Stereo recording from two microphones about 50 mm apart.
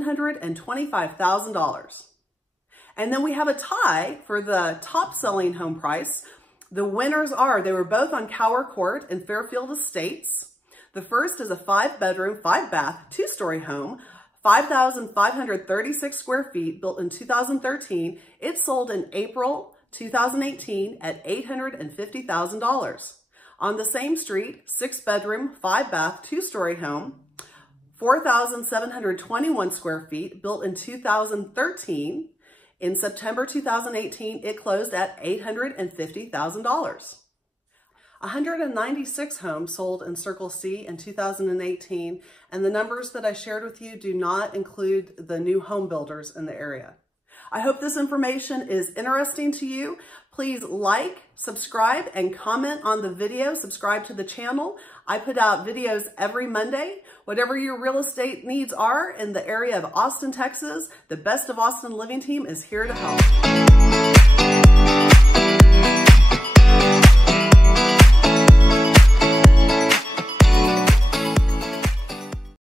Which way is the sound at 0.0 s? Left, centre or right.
Left.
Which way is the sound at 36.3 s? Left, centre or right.
Left.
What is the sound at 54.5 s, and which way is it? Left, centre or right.
A woman's voice, left.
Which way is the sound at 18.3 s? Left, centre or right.
Left.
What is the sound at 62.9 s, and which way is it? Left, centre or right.
Music, centre.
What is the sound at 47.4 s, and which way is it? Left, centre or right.
Speech, left.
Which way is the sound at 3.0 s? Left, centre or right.
Left.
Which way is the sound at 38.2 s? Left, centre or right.
Centre.